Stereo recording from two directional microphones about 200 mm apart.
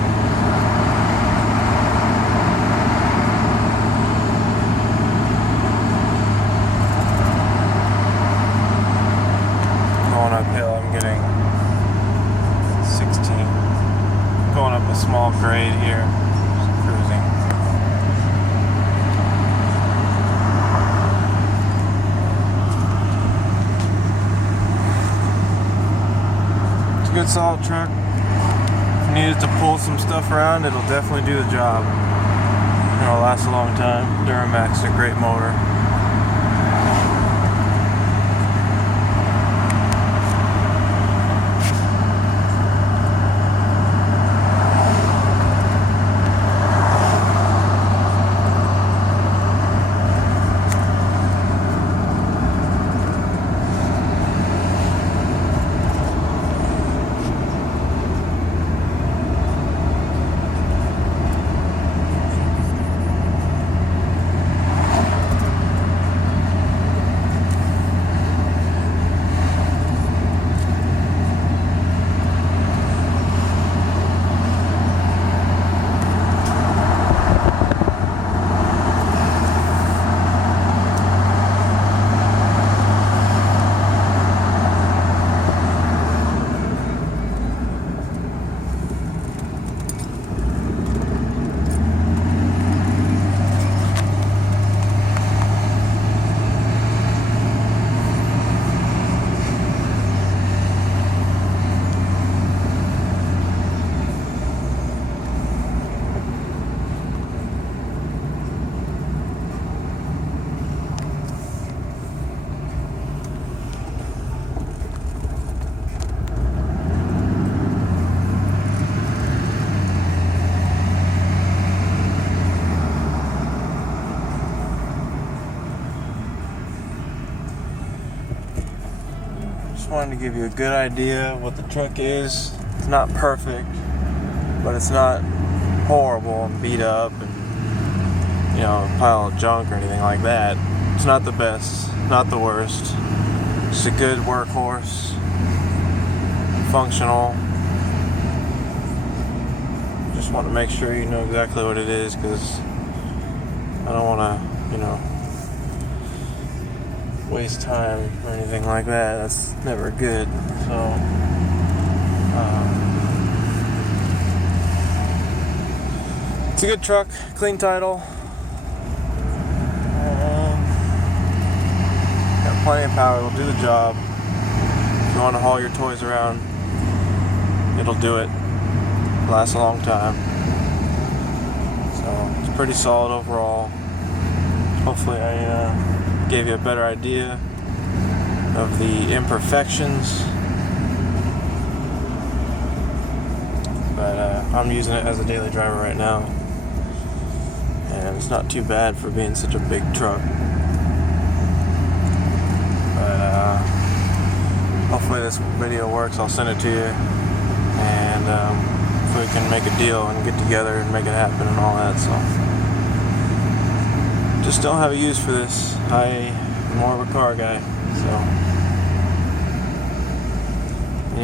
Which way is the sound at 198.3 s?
30° left (ahead or behind).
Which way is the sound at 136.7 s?
20° left (ahead or behind).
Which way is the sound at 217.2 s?
35° left (ahead or behind).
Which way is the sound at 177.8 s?
30° left (ahead or behind).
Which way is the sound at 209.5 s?
25° left (ahead or behind).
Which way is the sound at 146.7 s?
25° left (ahead or behind).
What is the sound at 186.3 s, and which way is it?
Speech, 25° left (ahead or behind).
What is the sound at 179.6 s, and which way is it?
Speech, 30° left (ahead or behind).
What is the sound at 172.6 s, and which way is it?
Speech, 15° left (ahead or behind).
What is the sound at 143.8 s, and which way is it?
Speech, 25° left (ahead or behind).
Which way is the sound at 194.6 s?
40° left (ahead or behind).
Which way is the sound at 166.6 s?
25° left (ahead or behind).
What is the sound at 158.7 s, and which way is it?
Speech, 10° left (ahead or behind).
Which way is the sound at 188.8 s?
30° left (ahead or behind).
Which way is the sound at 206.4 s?
25° left (ahead or behind).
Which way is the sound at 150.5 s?
30° left (ahead or behind).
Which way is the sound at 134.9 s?
15° left (ahead or behind).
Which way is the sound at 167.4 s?
10° left (ahead or behind).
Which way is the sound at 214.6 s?
25° left (ahead or behind).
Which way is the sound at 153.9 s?
30° left (ahead or behind).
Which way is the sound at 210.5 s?
15° left (ahead or behind).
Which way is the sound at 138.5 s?
25° left (ahead or behind).